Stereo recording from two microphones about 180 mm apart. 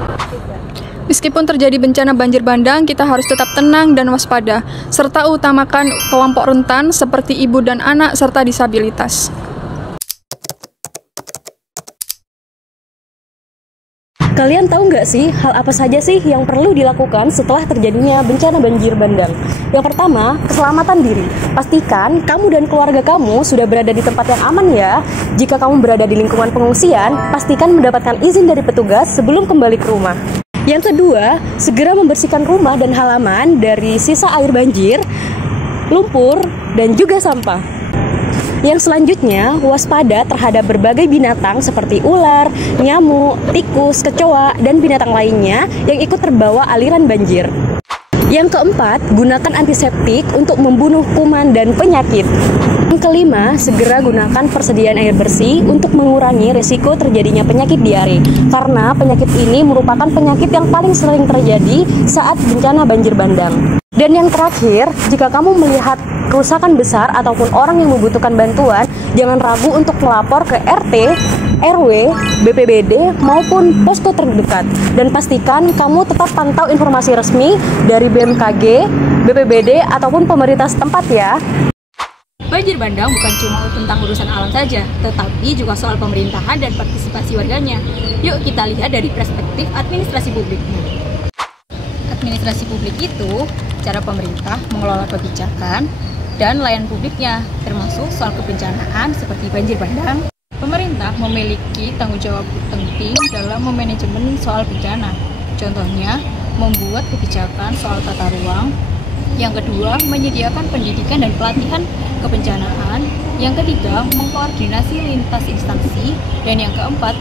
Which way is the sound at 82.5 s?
10° left (ahead or behind).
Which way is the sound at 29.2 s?
35° left (ahead or behind).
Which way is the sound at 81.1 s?
15° left (ahead or behind).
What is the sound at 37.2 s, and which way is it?
Speech, 25° right (ahead or behind).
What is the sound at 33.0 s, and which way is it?
Speech, 50° left (ahead or behind).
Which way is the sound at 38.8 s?
45° left (ahead or behind).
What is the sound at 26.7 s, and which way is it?
A woman's voice, 5° left (ahead or behind).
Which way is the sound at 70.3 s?
10° left (ahead or behind).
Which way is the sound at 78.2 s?
5° left (ahead or behind).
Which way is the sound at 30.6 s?
45° left (ahead or behind).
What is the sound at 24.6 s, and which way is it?
A woman's voice, 20° left (ahead or behind).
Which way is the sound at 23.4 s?
30° left (ahead or behind).